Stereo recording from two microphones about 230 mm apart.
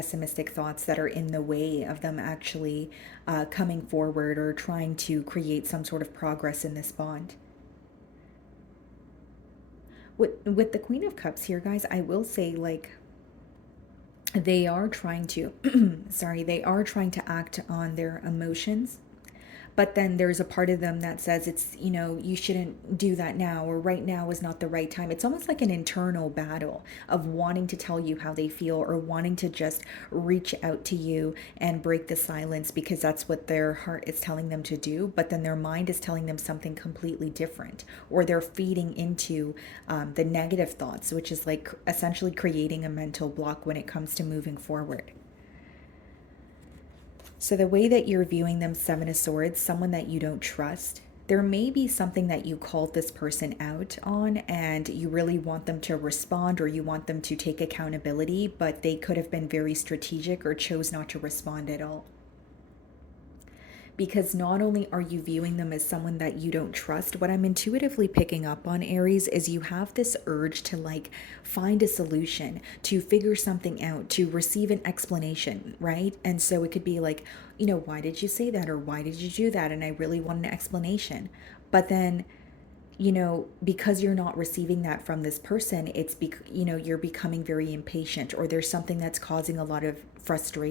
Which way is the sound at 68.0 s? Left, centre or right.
Left.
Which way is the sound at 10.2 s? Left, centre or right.
Left.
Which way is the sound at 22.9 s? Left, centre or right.
Left.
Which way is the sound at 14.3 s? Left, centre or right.
Left.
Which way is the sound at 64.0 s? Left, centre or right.
Left.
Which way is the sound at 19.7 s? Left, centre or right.
Left.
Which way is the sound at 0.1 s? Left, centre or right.
Left.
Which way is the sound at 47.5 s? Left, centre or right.
Left.